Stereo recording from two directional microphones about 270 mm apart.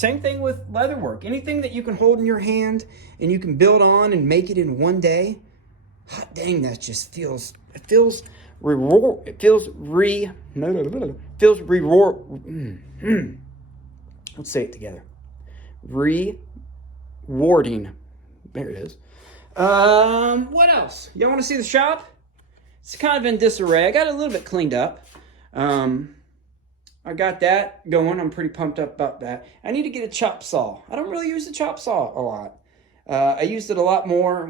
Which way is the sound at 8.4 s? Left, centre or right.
Centre.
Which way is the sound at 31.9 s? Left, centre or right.
Centre.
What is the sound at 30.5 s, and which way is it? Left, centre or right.
Speech, centre.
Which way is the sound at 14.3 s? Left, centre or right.
Centre.